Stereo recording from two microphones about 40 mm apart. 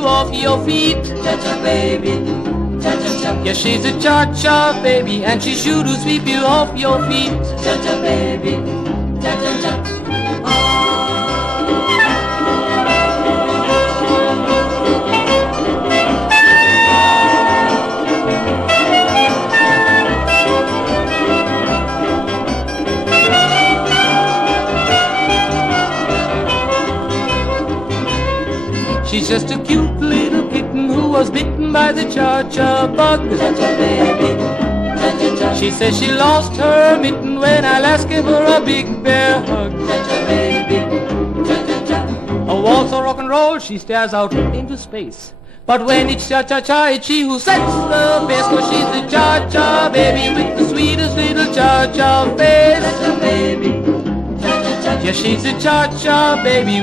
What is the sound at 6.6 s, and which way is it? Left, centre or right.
Music, left.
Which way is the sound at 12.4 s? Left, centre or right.
Left.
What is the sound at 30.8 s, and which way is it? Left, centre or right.
Music, centre.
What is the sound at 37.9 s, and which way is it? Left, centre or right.
Music, left.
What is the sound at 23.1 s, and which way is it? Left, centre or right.
Music, left.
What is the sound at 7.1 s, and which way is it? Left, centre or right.
Music, left.